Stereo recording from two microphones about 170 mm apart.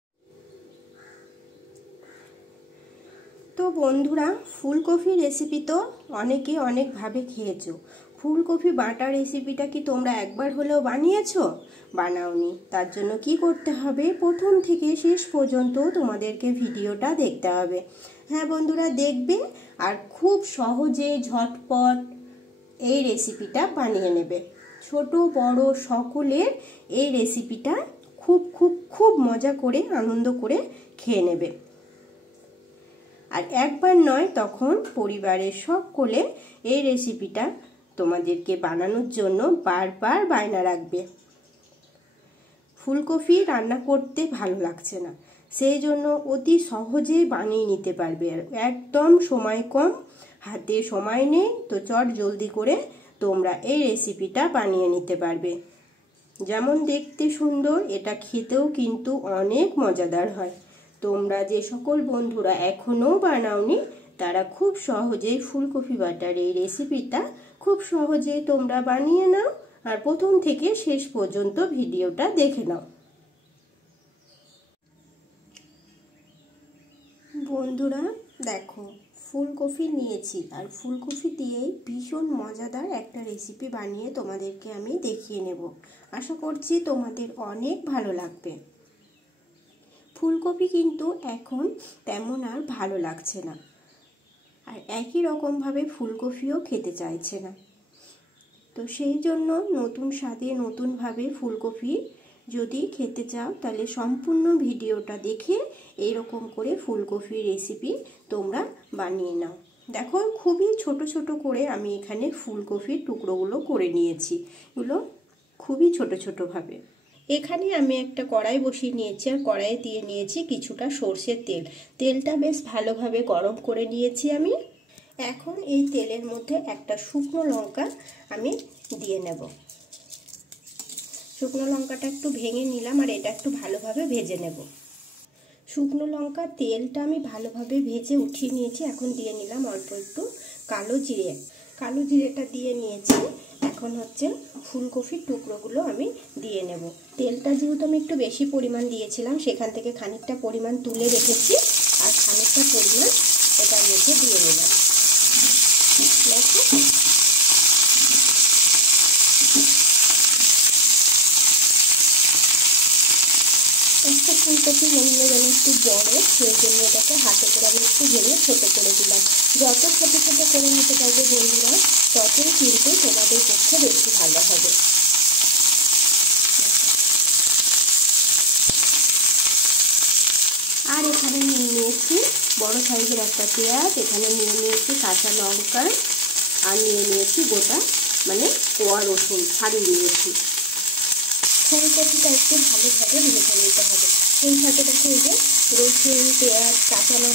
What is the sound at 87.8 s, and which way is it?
A woman's voice, 10° left (ahead or behind).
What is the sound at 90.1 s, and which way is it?
Speech, 10° left (ahead or behind).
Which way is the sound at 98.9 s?
10° left (ahead or behind).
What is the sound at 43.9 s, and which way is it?
Speech, 10° left (ahead or behind).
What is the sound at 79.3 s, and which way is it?
A woman's voice, 25° left (ahead or behind).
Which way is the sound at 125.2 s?
10° left (ahead or behind).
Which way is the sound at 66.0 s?
10° left (ahead or behind).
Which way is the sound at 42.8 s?
10° left (ahead or behind).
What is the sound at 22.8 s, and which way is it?
Speech, 15° left (ahead or behind).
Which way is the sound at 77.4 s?
5° left (ahead or behind).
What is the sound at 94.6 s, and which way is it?
Speech, 5° left (ahead or behind).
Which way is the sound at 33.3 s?
10° left (ahead or behind).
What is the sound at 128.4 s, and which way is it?
Speech, centre (ahead or behind).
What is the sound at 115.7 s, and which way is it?
A woman's voice, 5° left (ahead or behind).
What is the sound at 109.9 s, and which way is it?
Speech, 10° left (ahead or behind).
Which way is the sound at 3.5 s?
10° left (ahead or behind).